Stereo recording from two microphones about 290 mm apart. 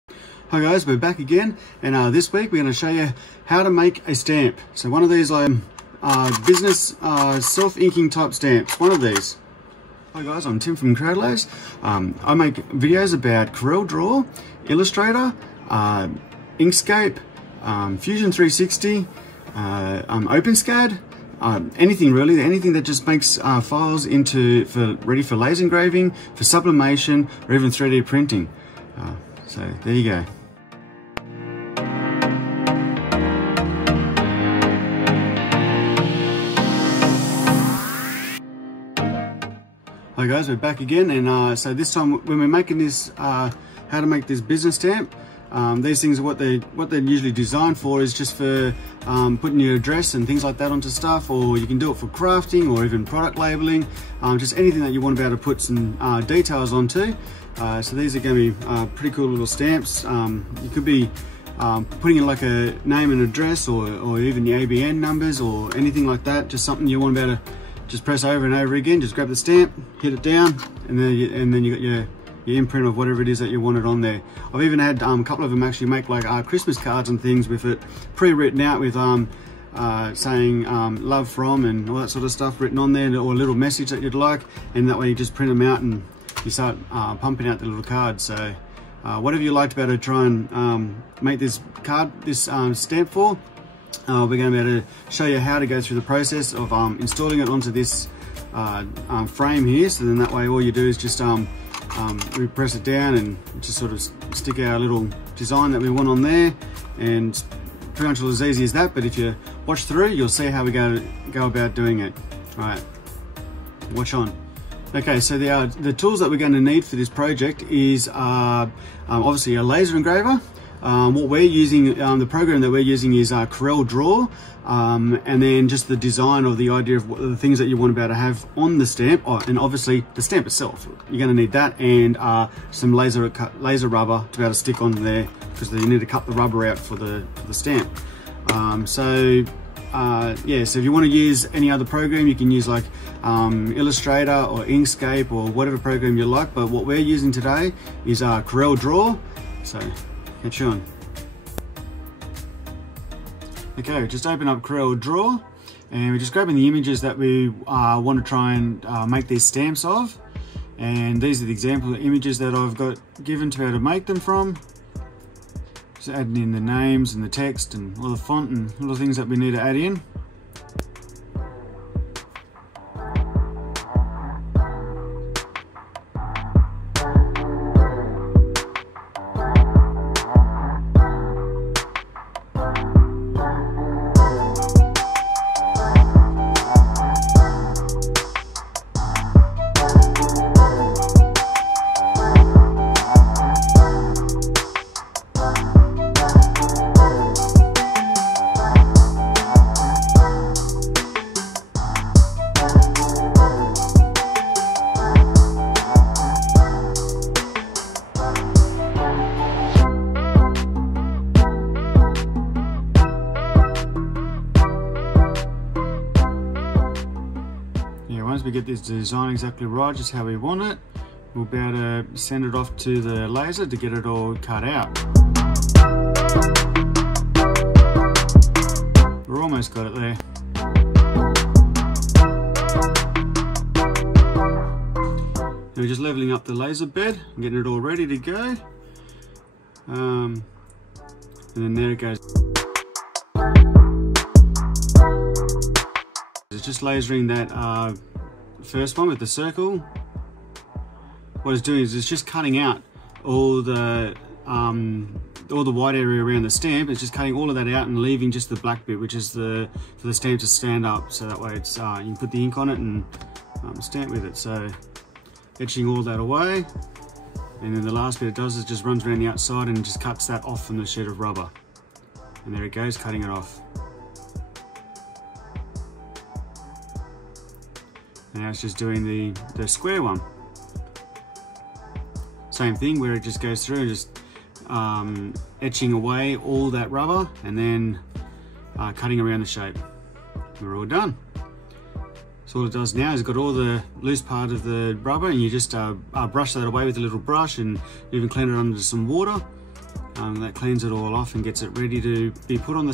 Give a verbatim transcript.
Hi guys, we're back again, and uh, this week we're going to show you how to make a stamp. So one of these um, uh, business uh, self-inking type stamps, one of these. Hi guys, I'm Tim from CrowdLabs. Um, I make videos about CorelDRAW, Illustrator, uh, Inkscape, um, Fusion three sixty, uh, um, OpenSCAD, uh, anything really, anything that just makes uh, files into for ready for laser engraving, for sublimation, or even three D printing. Uh, so there you go. Hi guys, we're back again, and uh, so this time when we're making this, uh, how to make this business stamp, um, these things are what they what they're usually designed for is just for um, putting your address and things like that onto stuff, or you can do it for crafting or even product labeling, um, just anything that you want to be able to put some uh, details onto. Uh, so these are going to be uh, pretty cool little stamps. Um, you could be um, putting in like a name and address, or, or even the A B N numbers or anything like that, just something you want to be able to just press over and over again. Just grab the stamp, hit it down, and then you, and then you got your, your imprint of whatever it is that you wanted on there. I've even had um, a couple of them actually make like uh, Christmas cards and things with it pre-written out with um, uh, saying um, love from and all that sort of stuff written on there, or a little message that you'd like, and that way you just print them out and you start uh, pumping out the little cards. So uh, whatever you like to be able to try and um, make this card, this um, stamp for, Uh, we're going to be able to show you how to go through the process of um, installing it onto this uh, um, frame here. So then that way all you do is just um, um, we press it down and just sort of stick our little design that we want on there, and pretty much as easy as that. But if you watch through, you'll see how we go go about doing it. All right, watch on. Okay, so the, uh, the tools that we're going to need for this project is uh, um, obviously a laser engraver. Um, what we're using, um, the program that we're using is uh, CorelDRAW, um, and then just the design of the idea of what, the things that you want to be able to have on the stamp, oh, and obviously the stamp itself. You're going to need that, and uh, some laser cut, laser rubber to be able to stick on there, because you need to cut the rubber out for the, for the stamp. Um, so uh, yeah, so if you want to use any other program, you can use like um, Illustrator or Inkscape or whatever program you like, but what we're using today is uh, CorelDRAW. So catch you on. Okay, just open up CorelDRAW, and we're just grabbing the images that we uh, want to try and uh, make these stamps of, and these are the example images that I've got given to be able to make them from. Just adding in the names and the text and all the font and little things that we need to add in. Once we get this design exactly right, just how we want it, we'll be able to send it off to the laser to get it all cut out. We're almost got it there. We're just leveling up the laser bed and getting it all ready to go. Um, and then there it goes. It's just lasering that uh, first one with the circle. What it's doing is it's just cutting out all the um, all the white area around the stamp. It's just cutting all of that out and leaving just the black bit, which is the for the stamp to stand up. So that way it's uh, you can put the ink on it and um, stamp with it. So etching all that away, and then the last bit it does is just runs around the outside and just cuts that off from the sheet of rubber. And there it goes, cutting it off. Now it's just doing the, the square one. Same thing where it just goes through and just um, etching away all that rubber and then uh, cutting around the shape. We're all done. So all it does now is got all the loose part of the rubber and you just uh, uh, brush that away with a little brush and even clean it under some water. Um, that cleans it all off and gets it ready to be put on the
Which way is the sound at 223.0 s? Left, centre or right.
Centre.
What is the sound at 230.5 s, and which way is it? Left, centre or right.
Music, centre.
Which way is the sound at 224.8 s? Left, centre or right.
Centre.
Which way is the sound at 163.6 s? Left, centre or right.
Centre.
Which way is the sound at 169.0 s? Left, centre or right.
Centre.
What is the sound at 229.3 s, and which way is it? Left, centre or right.
Speech, centre.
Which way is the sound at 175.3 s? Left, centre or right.
Centre.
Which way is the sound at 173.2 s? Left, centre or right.
Centre.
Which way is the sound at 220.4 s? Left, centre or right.
Centre.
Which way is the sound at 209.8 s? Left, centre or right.
Centre.